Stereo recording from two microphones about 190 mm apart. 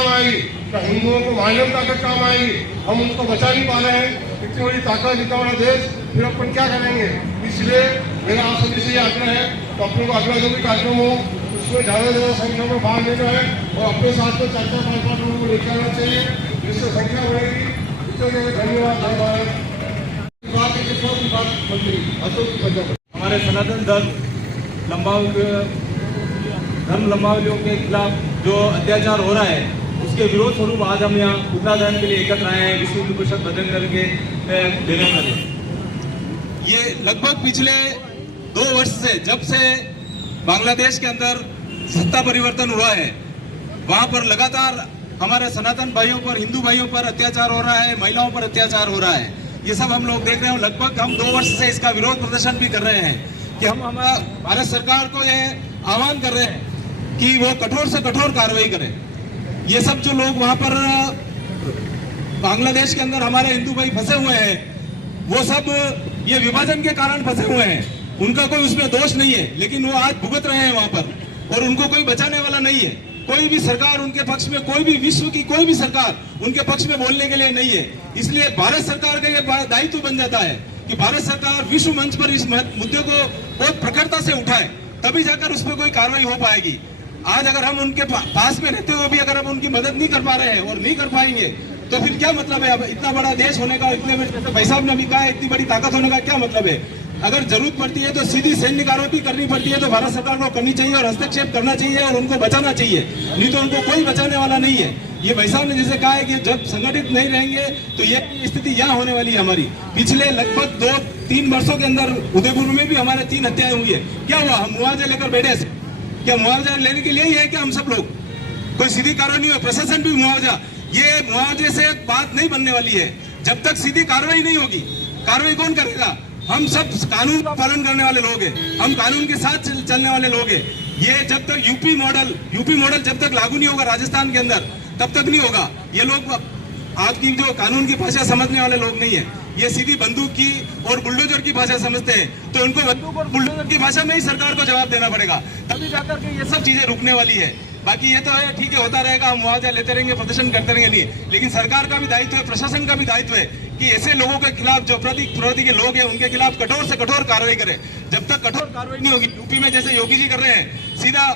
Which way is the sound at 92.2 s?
20° left (ahead or behind).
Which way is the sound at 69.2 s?
15° left (ahead or behind).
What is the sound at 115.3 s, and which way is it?
A man's voice, 15° left (ahead or behind).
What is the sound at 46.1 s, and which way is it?
A man's voice, 20° left (ahead or behind).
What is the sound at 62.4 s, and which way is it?
A man's voice, 15° left (ahead or behind).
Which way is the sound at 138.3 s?
15° left (ahead or behind).